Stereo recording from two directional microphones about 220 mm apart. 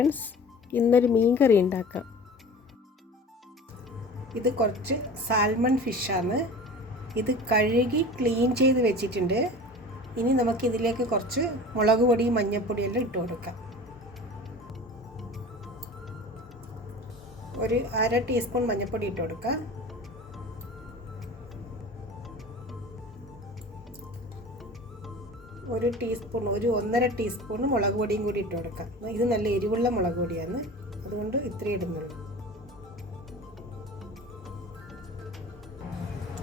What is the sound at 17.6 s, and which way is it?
A woman's voice, 50° right (ahead or behind).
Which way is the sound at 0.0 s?
10° left (ahead or behind).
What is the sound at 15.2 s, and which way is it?
Music, centre (ahead or behind).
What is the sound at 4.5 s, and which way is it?
A woman's voice, 50° right (ahead or behind).